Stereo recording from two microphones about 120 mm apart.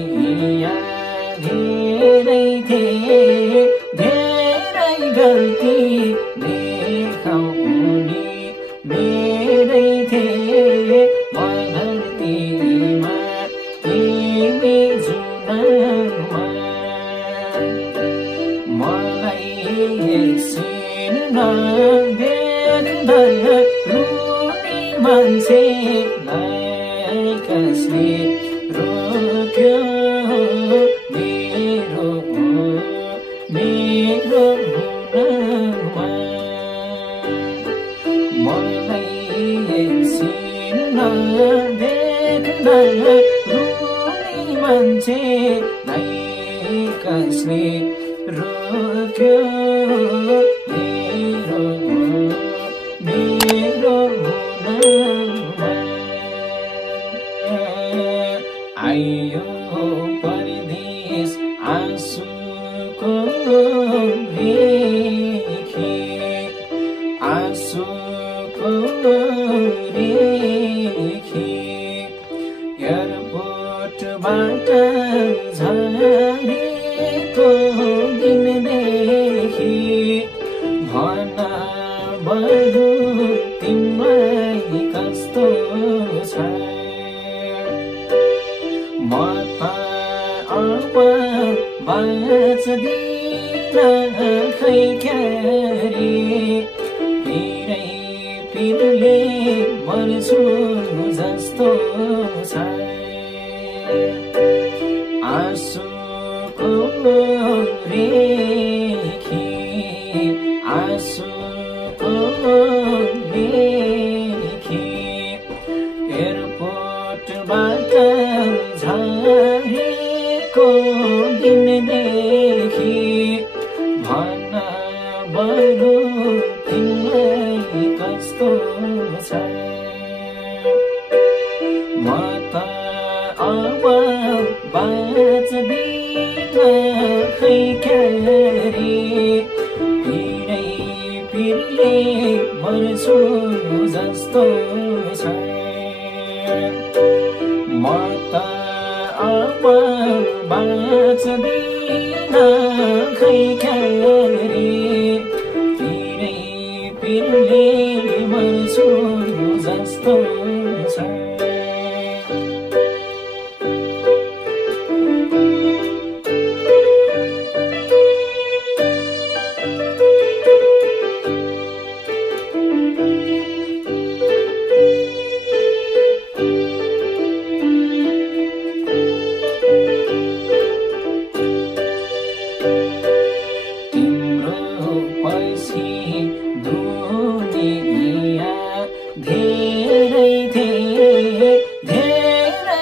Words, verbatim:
धेरै थिए धेरै गल्ती देखाउने मेरै थिए म धरतीमा तिमी जुनमा मलाई एकछिन नदेख्दा रुने मान्छेलाई कसले रोक्यो मेरो मेरो हुनमा मलाई एकछिन नदेख्दा रुने मान्छेलाई कसले रोक्यो मेरो मेरो हुनमा आयो परदेश आँसुको रेखी आँसुको रेखी एयरपोर्टबाट झरेको दिनदेखि भन बरु तिमीलाई कस्तो छ म त अब बाँच्दिन खै क्यारे पिरै पिरले मर्छु जस्तो छ आँसुको रेखी आँसुको रेखी एयरपोर्टबाट झरेको दिनदेखि भन बरु तिमीलाई कस्तो छ म त अब बाँच्दिन खै क्यारे पिरै पिरले मर्छु जस्तो छ म त अब बाँच्दिन खै क्यारे पिरै पिरले मर्छु जस्तो छ धेरै थिए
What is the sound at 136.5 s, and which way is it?
Music, 40° right (ahead or behind).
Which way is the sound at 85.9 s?
Centre (ahead or behind).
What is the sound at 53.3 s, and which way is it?
Music, centre (ahead or behind).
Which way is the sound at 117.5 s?
Centre (ahead or behind).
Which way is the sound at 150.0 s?
5° left (ahead or behind).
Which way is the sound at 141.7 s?
Centre (ahead or behind).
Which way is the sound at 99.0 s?
Centre (ahead or behind).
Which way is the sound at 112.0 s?
45° right (ahead or behind).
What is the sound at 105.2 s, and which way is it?
Music, centre (ahead or behind).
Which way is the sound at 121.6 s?
Centre (ahead or behind).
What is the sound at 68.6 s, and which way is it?
Music, centre (ahead or behind).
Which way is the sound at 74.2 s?
Centre (ahead or behind).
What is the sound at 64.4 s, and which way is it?
Music, centre (ahead or behind).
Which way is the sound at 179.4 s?
50° right (ahead or behind).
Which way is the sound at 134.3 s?
40° right (ahead or behind).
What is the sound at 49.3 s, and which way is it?
Music, 40° right (ahead or behind).